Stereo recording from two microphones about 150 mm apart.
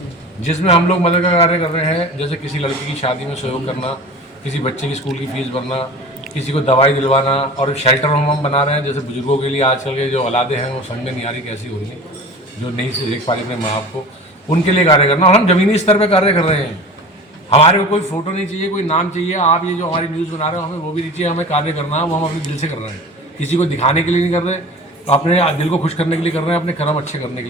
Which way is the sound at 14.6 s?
40° left (ahead or behind).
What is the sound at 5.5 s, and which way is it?
A man's voice, 40° left (ahead or behind).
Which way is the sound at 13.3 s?
35° left (ahead or behind).